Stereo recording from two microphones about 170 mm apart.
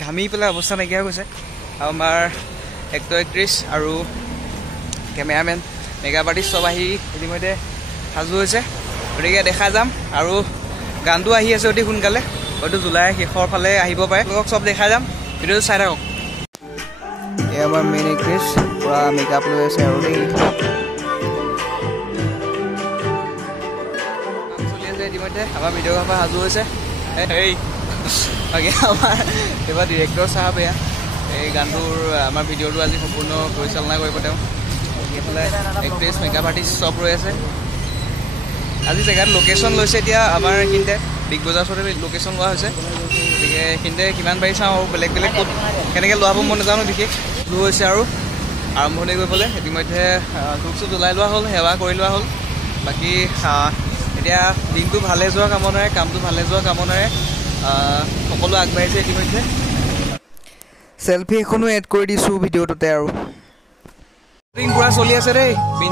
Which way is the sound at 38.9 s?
10° right (ahead or behind).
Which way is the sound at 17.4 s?
Centre (ahead or behind).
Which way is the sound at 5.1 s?
Centre (ahead or behind).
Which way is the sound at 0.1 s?
Centre (ahead or behind).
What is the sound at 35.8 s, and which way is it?
Speech, 15° right (ahead or behind).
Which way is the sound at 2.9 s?
5° left (ahead or behind).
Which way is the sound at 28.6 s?
15° right (ahead or behind).